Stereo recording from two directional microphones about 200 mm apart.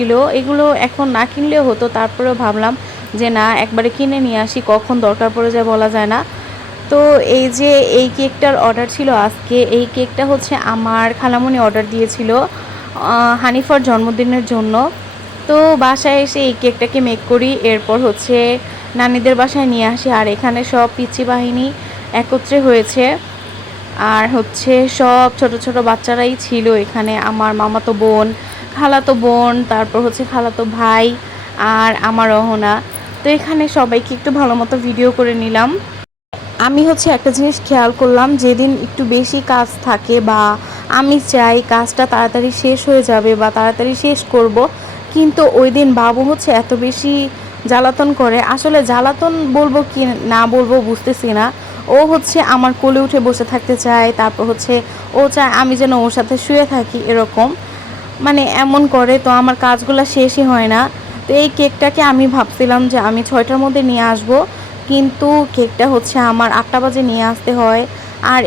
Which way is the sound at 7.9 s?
20° right (ahead or behind).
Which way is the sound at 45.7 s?
10° left (ahead or behind).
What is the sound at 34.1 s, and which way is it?
A woman's voice, 15° left (ahead or behind).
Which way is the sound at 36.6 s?
25° left (ahead or behind).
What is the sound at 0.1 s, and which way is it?
Speech, centre (ahead or behind).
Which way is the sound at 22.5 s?
Centre (ahead or behind).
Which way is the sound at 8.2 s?
5° left (ahead or behind).